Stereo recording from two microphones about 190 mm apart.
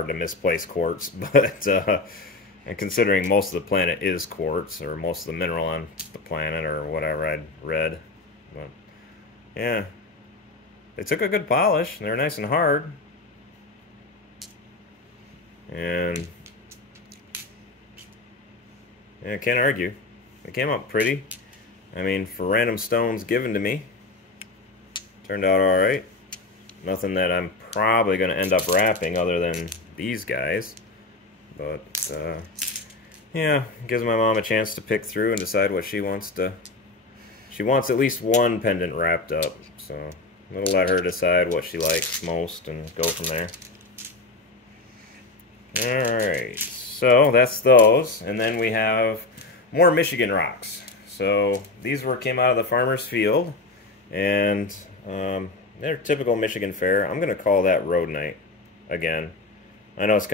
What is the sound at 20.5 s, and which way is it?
Speech, 50° left (ahead or behind).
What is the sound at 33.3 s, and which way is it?
Speech, 50° left (ahead or behind).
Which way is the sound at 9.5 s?
50° left (ahead or behind).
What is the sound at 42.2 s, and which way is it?
Speech, 40° left (ahead or behind).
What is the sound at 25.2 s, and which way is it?
Speech, 50° left (ahead or behind).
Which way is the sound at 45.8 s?
50° left (ahead or behind).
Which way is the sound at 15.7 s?
50° left (ahead or behind).